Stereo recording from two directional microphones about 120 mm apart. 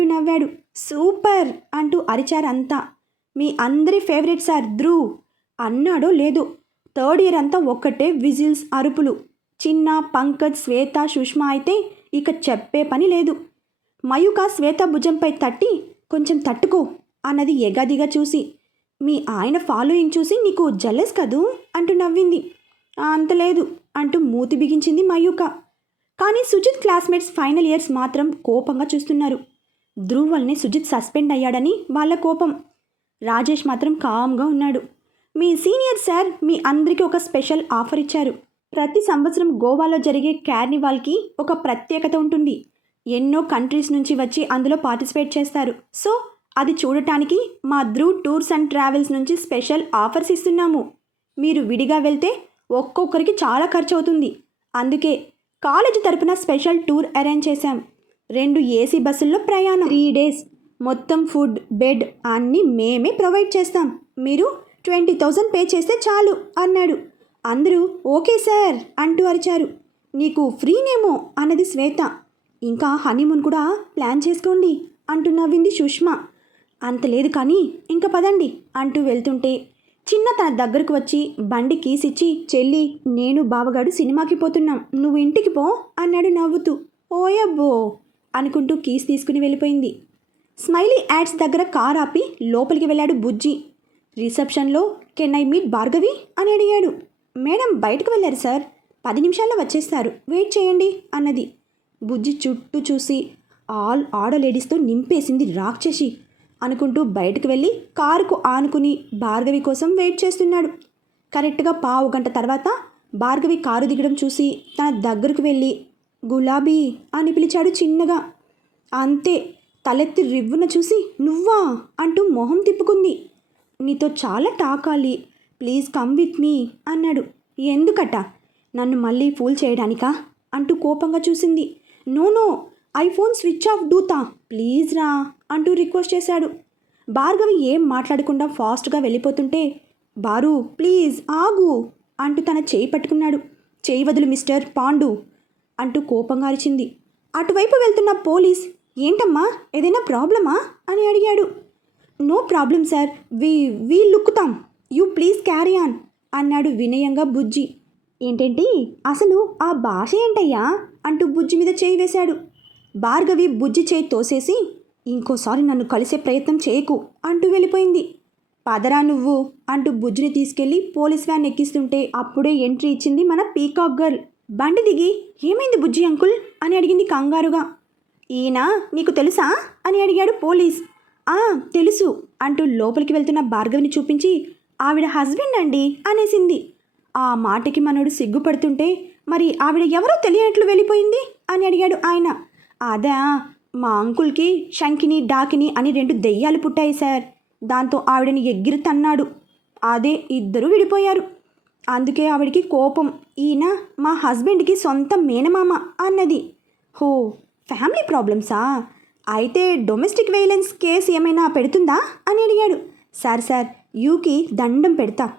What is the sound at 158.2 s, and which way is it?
A woman's voice, 35° right (ahead or behind).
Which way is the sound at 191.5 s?
15° right (ahead or behind).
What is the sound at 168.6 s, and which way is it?
A woman's voice, 25° right (ahead or behind).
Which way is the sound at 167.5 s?
25° right (ahead or behind).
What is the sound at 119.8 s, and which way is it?
A woman's voice, 30° right (ahead or behind).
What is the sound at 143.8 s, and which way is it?
A woman's voice, 20° right (ahead or behind).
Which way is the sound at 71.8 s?
25° right (ahead or behind).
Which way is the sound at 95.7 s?
25° right (ahead or behind).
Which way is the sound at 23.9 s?
15° right (ahead or behind).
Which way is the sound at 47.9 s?
15° right (ahead or behind).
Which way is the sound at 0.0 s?
25° right (ahead or behind).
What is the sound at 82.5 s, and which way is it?
A woman's voice, 30° right (ahead or behind).